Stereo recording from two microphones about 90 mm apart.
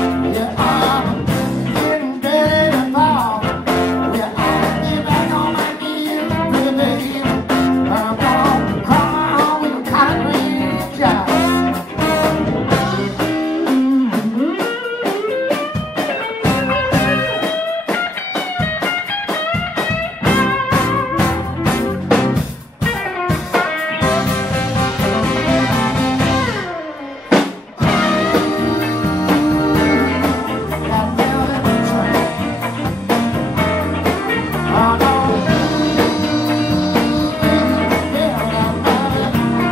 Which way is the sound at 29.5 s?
40° left (ahead or behind).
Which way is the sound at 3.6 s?
25° left (ahead or behind).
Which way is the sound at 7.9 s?
25° left (ahead or behind).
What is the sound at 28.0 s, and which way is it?
Music, 5° left (ahead or behind).